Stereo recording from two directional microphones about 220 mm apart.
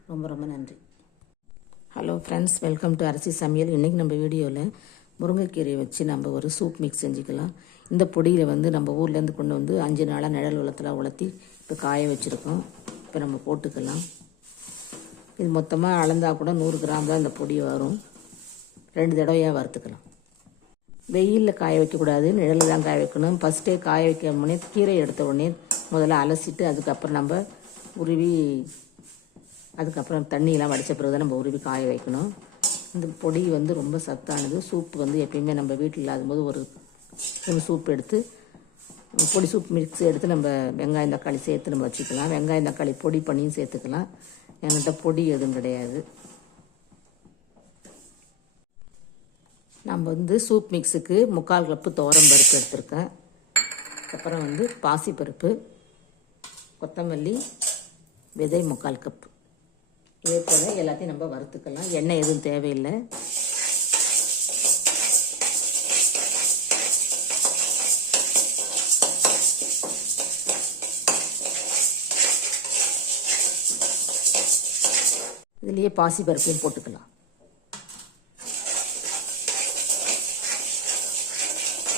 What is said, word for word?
ரொம்ப ரொம்ப நன்றி. ஹலோ ஃப்ரெண்ட்ஸ், வெல்கம் டு அரிசி சமையல். இன்றைக்கி நம்ம வீடியோவில் முருங்கைக்கீரையை வச்சு நம்ம ஒரு சூப் மிக்ஸ் செஞ்சுக்கலாம். இந்த பொடியில் வந்து நம்ம ஊர்லேருந்து கொண்டு வந்து அஞ்சு நாளாக நிழல் உலத்தில் உலர்த்தி இப்போ காய வச்சுருக்கோம். இப்போ நம்ம போட்டுக்கலாம். இது மொத்தமாக அளந்தால் கூட நூறு கிராம் தான் இந்த பொடி வரும். ரெண்டு தடவையாக வறுத்துக்கலாம். வெயிலில் காய வைக்கக்கூடாது, நிழலில் தான் காய வைக்கணும். ஃபஸ்ட்டே காய வைக்க முன்னே கீரை எடுத்த உடனே முதல்ல அலசிட்டு அதுக்கப்புறம் நம்ம உருவி அதுக்கப்புறம் தண்ணியெல்லாம் வடித்த பிறகு தான் நம்ம உருவி காய வைக்கணும். இந்த பொடி வந்து ரொம்ப சத்தானது. சூப் வந்து எப்பயுமே நம்ம வீட்டில் இல்லாத போது ஒரு ஒரு சூப் எடுத்து பொடி சூப் மிக்ஸ் எடுத்து நம்ம வெங்காயம் தக்காளி சேர்த்து நம்ம வச்சுக்கலாம். வெங்காயம் தக்காளி பொடி பண்ணியும் சேர்த்துக்கலாம். என்கிட்ட பொடி எதுவும் கிடையாது. நம்ம வந்து சூப் மிக்ஸுக்கு முக்கால் கப்பு துவரம் பருப்பு எடுத்துருக்கேன். அப்புறம் வந்து பாசிப்பருப்பு, கொத்தமல்லி விதை முக்கால் கப்பு. இதே போல் எல்லாத்தையும் நம்ம வறுத்துக்கலாம். எண்ணெய் எதுவும் தேவையில்லை. இதுலேயே பாசி பருப்பையும் போட்டுக்கலாம்.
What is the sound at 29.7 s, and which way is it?
Speech, 45° left (ahead or behind).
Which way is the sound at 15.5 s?
50° left (ahead or behind).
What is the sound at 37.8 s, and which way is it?
Speech, 45° left (ahead or behind).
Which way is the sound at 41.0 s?
50° left (ahead or behind).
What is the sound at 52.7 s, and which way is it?
Speech, 40° left (ahead or behind).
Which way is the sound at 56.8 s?
50° left (ahead or behind).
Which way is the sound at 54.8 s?
45° left (ahead or behind).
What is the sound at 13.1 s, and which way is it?
Speech, 45° left (ahead or behind).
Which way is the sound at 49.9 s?
45° left (ahead or behind).